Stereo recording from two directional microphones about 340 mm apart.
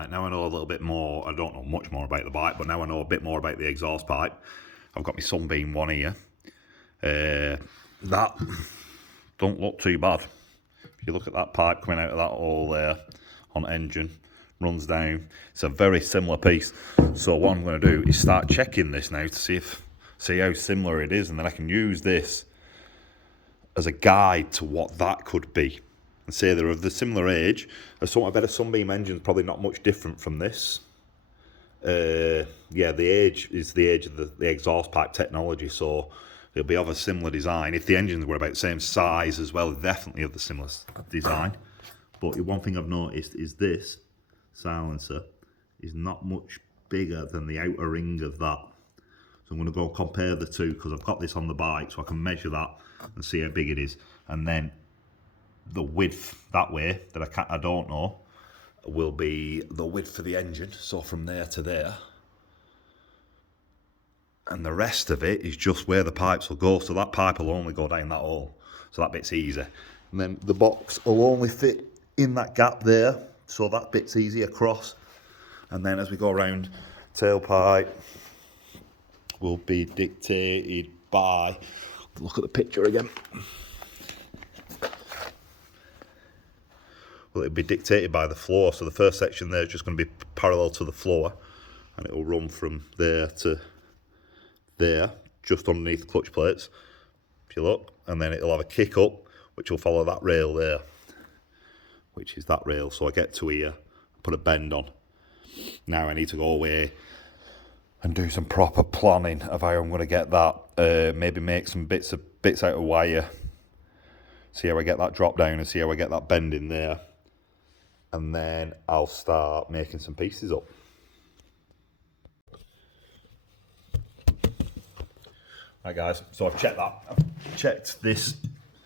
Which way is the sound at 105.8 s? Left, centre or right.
Centre.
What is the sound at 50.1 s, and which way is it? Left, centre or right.
Speech, centre.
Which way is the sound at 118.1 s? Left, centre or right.
Centre.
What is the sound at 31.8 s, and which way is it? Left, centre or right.
Speech, centre.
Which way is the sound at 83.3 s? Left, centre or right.
Centre.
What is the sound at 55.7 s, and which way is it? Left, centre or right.
Speech, centre.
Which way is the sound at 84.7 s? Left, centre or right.
Left.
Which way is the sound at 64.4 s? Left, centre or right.
Centre.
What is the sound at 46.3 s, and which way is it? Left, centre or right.
Speech, centre.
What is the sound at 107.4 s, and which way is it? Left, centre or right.
Speech, centre.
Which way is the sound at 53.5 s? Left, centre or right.
Centre.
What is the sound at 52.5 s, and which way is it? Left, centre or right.
Speech, left.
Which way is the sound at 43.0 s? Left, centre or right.
Centre.